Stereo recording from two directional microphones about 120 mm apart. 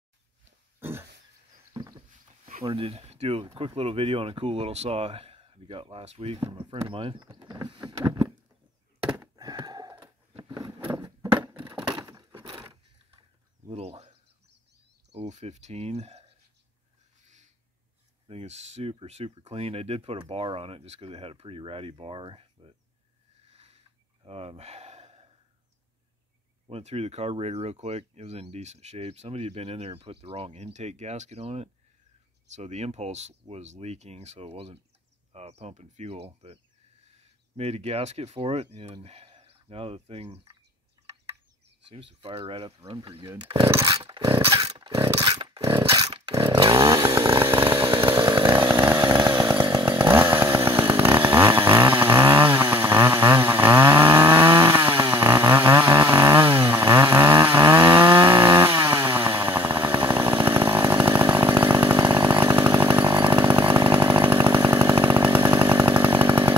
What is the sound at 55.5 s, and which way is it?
Chainsaw, 20° right (ahead or behind).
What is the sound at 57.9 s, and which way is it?
Chainsaw, 45° right (ahead or behind).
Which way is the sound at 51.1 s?
20° right (ahead or behind).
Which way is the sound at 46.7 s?
30° right (ahead or behind).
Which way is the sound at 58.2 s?
20° right (ahead or behind).